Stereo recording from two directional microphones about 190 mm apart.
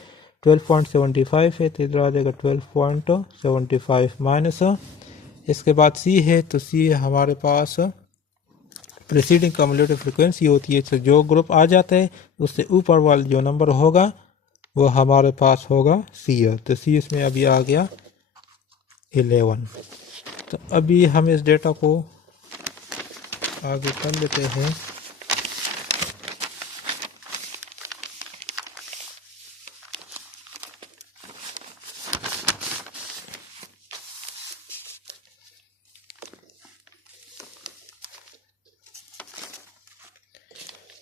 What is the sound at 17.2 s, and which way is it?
Speech, 50° left (ahead or behind).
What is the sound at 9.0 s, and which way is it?
Speech, 50° left (ahead or behind).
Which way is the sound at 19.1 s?
50° left (ahead or behind).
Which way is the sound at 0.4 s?
25° left (ahead or behind).